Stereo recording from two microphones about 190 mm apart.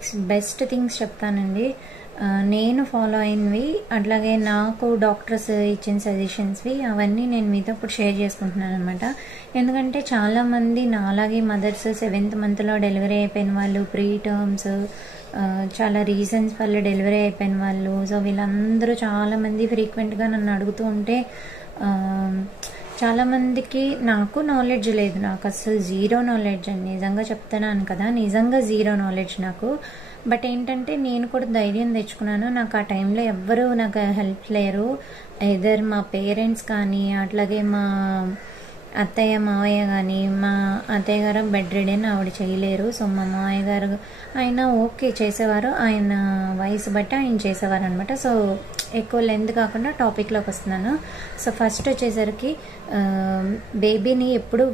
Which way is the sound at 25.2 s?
Centre (ahead or behind).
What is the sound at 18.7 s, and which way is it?
Speech, 65° right (ahead or behind).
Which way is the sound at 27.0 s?
5° right (ahead or behind).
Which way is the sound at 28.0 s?
75° right (ahead or behind).